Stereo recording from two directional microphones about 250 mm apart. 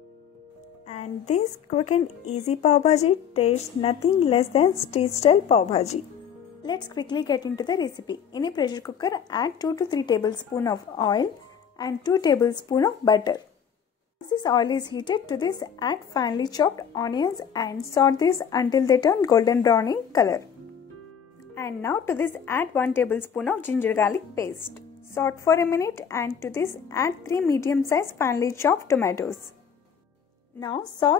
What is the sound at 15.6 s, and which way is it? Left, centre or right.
Speech, centre.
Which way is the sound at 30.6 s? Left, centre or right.
Centre.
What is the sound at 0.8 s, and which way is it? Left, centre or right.
Speech, left.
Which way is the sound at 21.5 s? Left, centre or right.
Centre.